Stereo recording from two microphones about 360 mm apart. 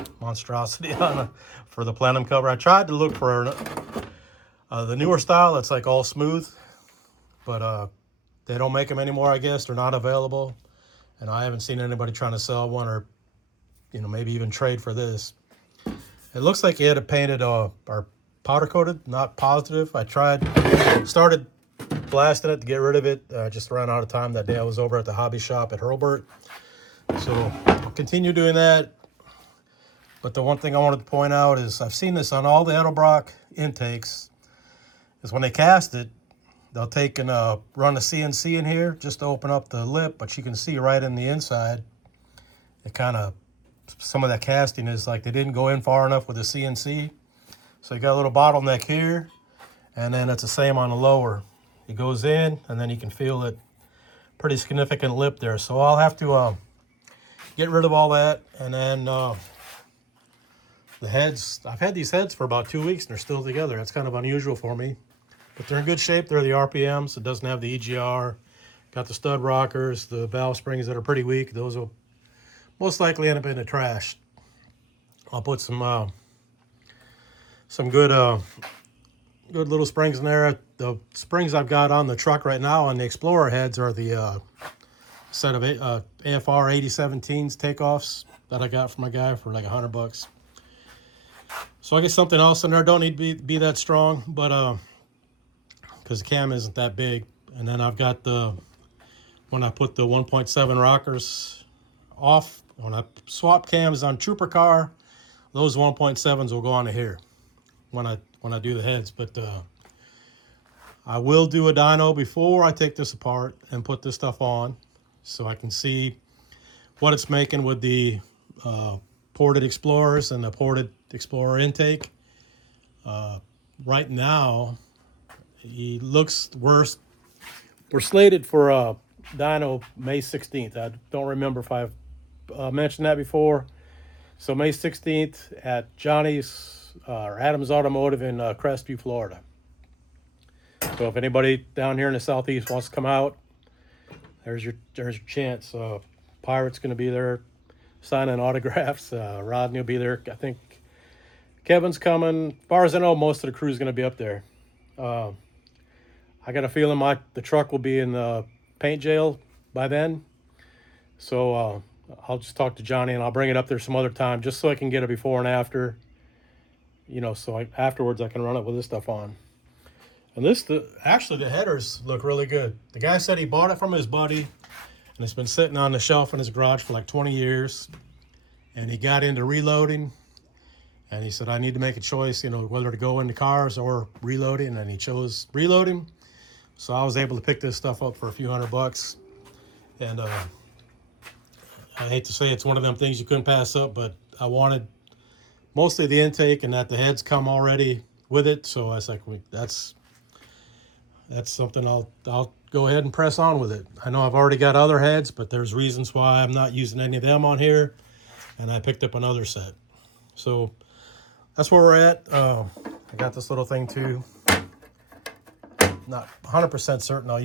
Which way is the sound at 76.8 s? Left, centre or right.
Centre.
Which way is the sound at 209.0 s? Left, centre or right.
Centre.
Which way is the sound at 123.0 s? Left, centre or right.
Centre.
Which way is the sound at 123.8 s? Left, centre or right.
Centre.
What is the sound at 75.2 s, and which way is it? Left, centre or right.
Speech, centre.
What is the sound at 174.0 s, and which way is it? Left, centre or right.
Speech, centre.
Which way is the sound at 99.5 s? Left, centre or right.
Centre.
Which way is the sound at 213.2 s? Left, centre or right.
Centre.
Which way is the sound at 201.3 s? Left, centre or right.
Right.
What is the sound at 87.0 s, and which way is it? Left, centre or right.
Speech, centre.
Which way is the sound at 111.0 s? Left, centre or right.
Centre.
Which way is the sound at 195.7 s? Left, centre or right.
Centre.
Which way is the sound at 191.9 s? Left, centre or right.
Centre.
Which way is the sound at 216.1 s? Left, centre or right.
Centre.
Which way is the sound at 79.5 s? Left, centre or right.
Centre.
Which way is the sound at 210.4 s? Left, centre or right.
Centre.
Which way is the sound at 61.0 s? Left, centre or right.
Centre.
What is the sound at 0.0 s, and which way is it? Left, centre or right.
Speech, centre.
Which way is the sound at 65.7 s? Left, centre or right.
Centre.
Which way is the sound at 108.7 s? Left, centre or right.
Centre.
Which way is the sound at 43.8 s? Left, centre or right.
Centre.